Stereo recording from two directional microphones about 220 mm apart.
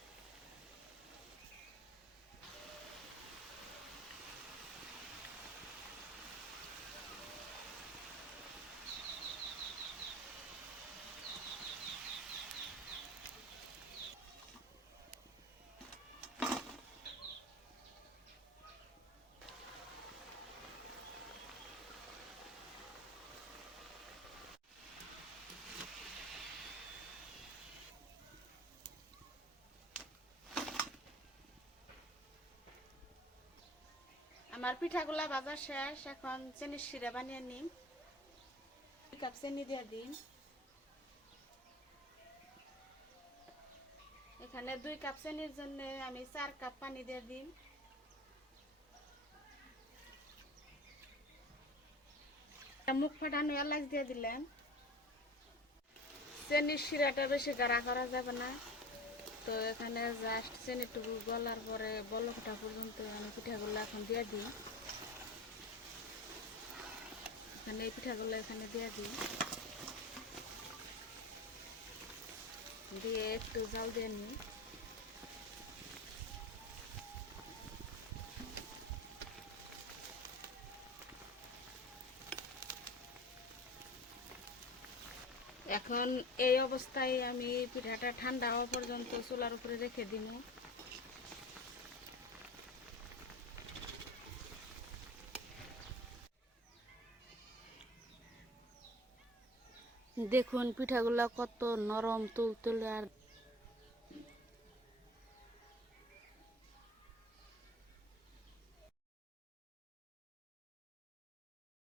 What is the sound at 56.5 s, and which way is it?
Speech, 45° left (ahead or behind).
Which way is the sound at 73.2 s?
45° left (ahead or behind).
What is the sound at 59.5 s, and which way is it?
Speech, 45° left (ahead or behind).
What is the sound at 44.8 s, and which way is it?
A woman's voice, 10° left (ahead or behind).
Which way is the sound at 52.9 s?
40° left (ahead or behind).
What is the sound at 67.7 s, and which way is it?
Speech, 45° left (ahead or behind).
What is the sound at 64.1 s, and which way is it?
Speech, 50° left (ahead or behind).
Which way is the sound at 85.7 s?
35° left (ahead or behind).